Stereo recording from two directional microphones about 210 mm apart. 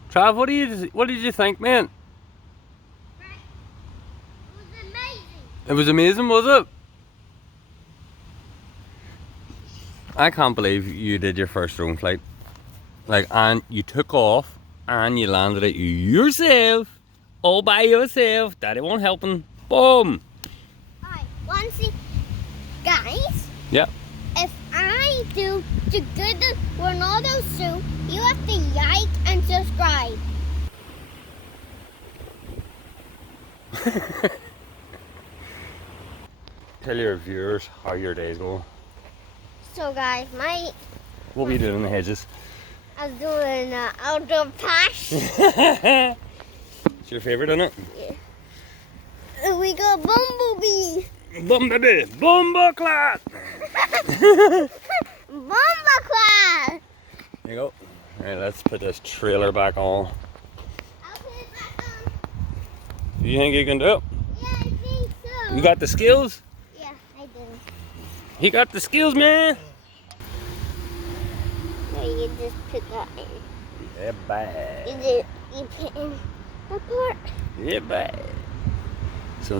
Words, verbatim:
Trav, what do you what did you think, man? It was amazing. It was amazing, was it? I can't believe you did your first drone flight. Like, and you took off and you landed it yourself, all by yourself. Daddy won't help him. Boom. Alright, one thing, guys. Yeah. If I do the good Ronaldo suit, you have to like and subscribe. Tell your viewers how your day's going. So guys, my... What were you doing in the hedges? I was doing uh, outdoor pass. It's your favourite, isn't it? Yeah. We got Bumblebee. Bumblebee. Bumbleclad. Bumbleclad. There you go. Alright, let's put this trailer back on. I'll put it back on. You think you can do it? Yeah, I think so. You got the skills? Yeah, I do. He got the skills, man. No, you can just put that in. Yeah, bad. You, just, you put in the part. Yeah, bad.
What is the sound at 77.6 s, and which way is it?
Speech, 5° right (ahead or behind).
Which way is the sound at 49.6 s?
55° left (ahead or behind).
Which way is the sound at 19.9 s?
25° left (ahead or behind).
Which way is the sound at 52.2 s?
35° left (ahead or behind).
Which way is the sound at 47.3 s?
50° left (ahead or behind).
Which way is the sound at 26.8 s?
20° left (ahead or behind).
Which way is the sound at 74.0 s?
10° right (ahead or behind).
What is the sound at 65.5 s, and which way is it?
Speech, 45° left (ahead or behind).